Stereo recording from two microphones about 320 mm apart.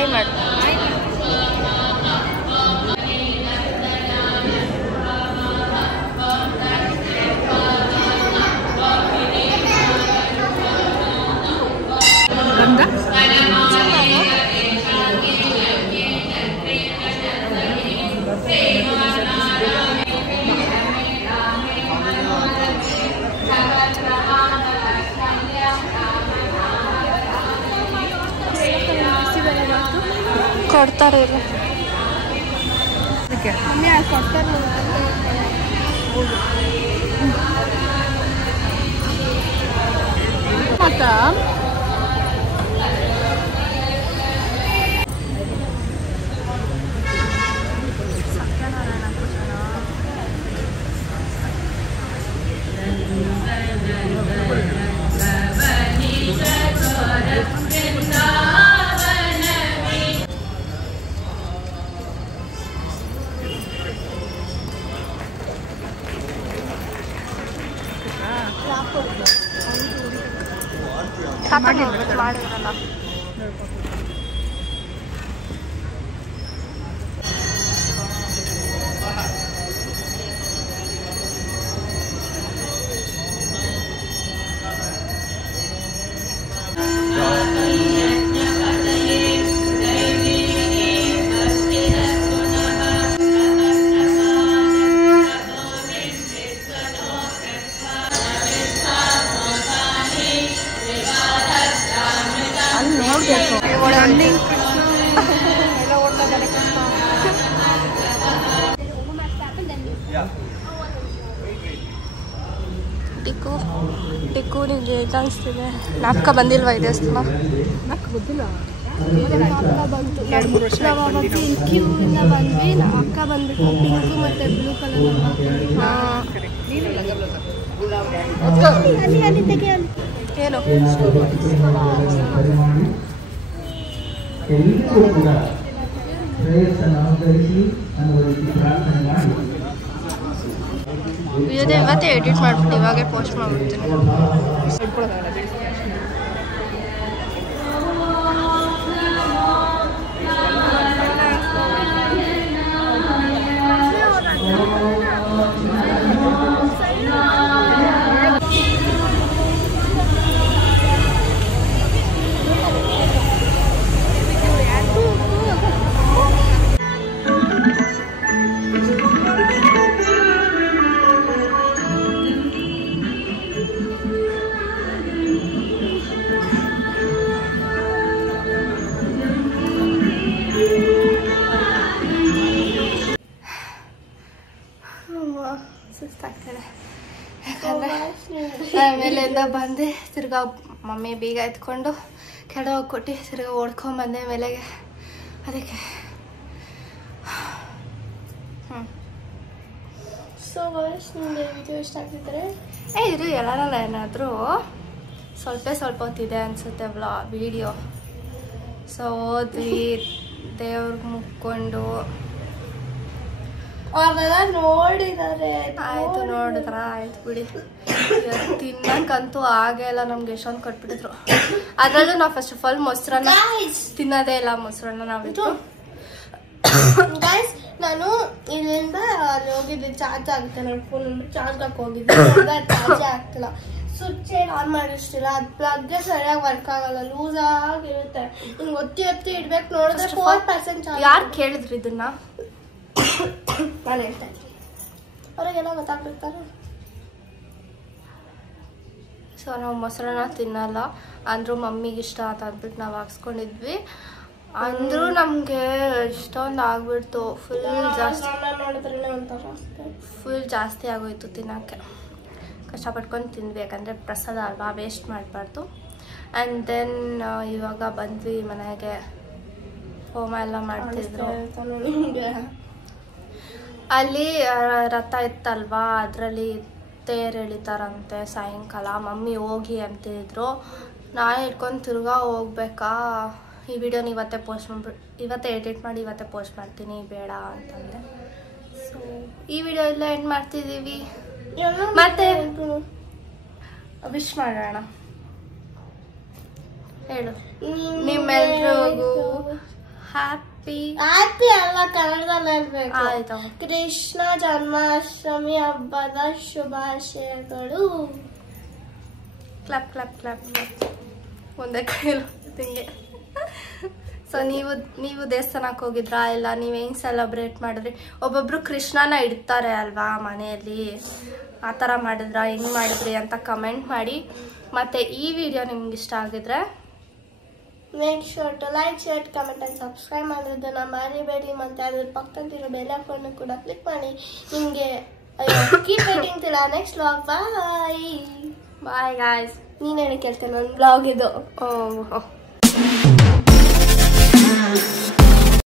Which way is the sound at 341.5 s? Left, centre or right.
Centre.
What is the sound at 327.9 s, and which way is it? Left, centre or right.
A child's voice, centre.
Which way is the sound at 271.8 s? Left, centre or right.
Centre.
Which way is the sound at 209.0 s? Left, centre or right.
Centre.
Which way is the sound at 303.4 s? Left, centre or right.
Centre.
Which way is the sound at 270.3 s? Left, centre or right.
Centre.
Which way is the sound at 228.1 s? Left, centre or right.
Centre.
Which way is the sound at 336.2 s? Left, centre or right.
Centre.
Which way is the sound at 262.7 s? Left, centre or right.
Centre.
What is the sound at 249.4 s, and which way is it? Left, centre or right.
Speech, centre.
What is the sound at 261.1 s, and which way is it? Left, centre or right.
A woman's voice, centre.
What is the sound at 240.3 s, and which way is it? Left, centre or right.
A woman's voice, centre.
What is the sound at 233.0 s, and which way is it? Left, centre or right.
A woman's voice, centre.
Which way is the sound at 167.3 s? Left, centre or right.
Right.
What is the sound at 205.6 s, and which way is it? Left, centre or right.
A woman's voice, centre.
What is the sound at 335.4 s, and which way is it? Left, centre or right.
A woman's voice, centre.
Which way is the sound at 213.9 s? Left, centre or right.
Centre.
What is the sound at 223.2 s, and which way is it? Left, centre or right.
A child's voice, centre.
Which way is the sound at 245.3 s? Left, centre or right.
Centre.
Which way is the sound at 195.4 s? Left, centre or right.
Centre.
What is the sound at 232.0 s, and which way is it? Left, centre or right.
Speech, centre.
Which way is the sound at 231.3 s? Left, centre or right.
Centre.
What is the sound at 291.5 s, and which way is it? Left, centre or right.
Speech, centre.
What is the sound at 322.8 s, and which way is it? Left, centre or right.
A child's voice, centre.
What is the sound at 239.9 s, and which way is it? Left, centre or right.
Speech, centre.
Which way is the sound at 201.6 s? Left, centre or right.
Centre.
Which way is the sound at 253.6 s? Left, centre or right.
Centre.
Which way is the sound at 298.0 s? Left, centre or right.
Centre.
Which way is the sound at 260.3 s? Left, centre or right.
Centre.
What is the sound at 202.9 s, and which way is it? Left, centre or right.
A woman's voice, centre.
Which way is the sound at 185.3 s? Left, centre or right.
Centre.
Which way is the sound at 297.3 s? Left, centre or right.
Centre.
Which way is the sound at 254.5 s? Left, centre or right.
Centre.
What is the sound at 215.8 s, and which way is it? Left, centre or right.
A woman's voice, centre.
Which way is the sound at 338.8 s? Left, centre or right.
Centre.